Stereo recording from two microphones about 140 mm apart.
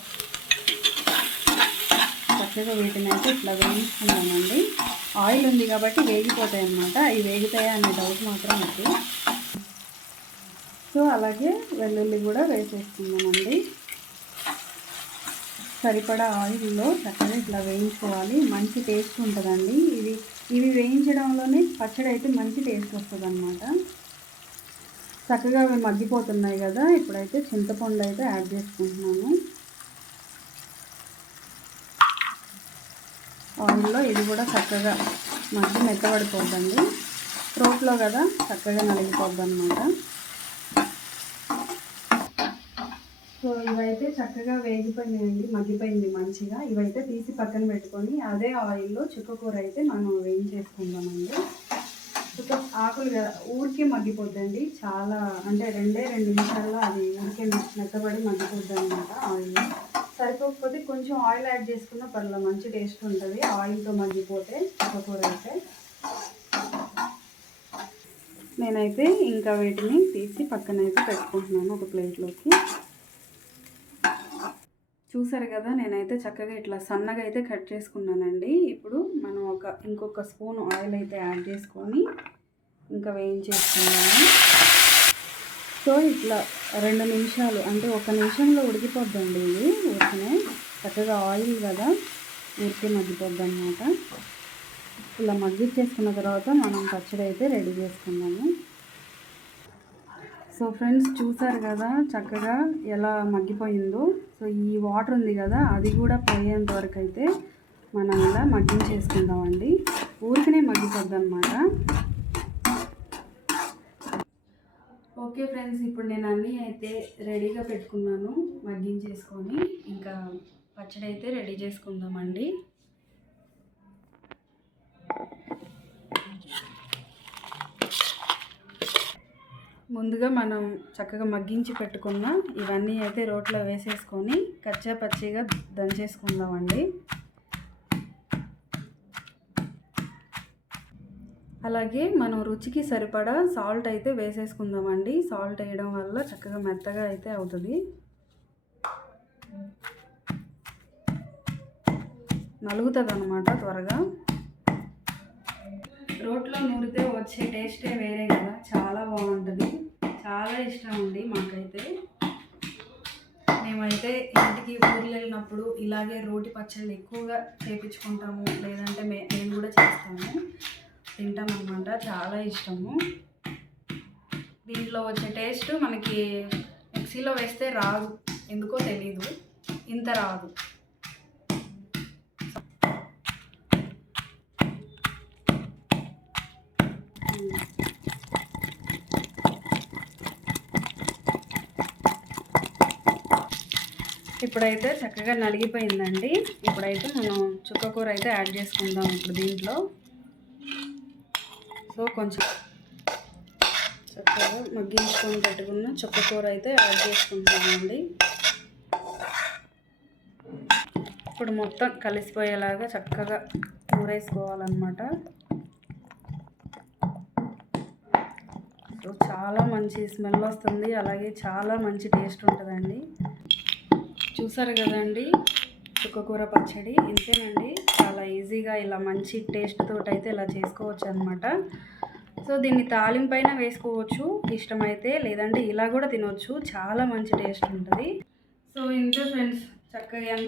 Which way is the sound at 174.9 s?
10° left (ahead or behind).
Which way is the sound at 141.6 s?
30° left (ahead or behind).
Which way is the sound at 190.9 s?
25° left (ahead or behind).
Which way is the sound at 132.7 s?
50° left (ahead or behind).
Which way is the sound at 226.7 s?
45° left (ahead or behind).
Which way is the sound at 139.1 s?
25° left (ahead or behind).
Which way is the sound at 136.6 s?
25° left (ahead or behind).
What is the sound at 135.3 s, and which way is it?
Speech, 60° left (ahead or behind).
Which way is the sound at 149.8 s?
25° left (ahead or behind).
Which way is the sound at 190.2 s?
35° left (ahead or behind).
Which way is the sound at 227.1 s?
40° left (ahead or behind).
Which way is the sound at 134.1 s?
25° left (ahead or behind).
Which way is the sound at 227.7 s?
55° left (ahead or behind).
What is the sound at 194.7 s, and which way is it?
Speech, 15° left (ahead or behind).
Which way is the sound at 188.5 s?
40° left (ahead or behind).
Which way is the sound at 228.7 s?
30° left (ahead or behind).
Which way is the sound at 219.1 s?
25° left (ahead or behind).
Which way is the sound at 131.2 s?
45° left (ahead or behind).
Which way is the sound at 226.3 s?
40° left (ahead or behind).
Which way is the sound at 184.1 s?
15° left (ahead or behind).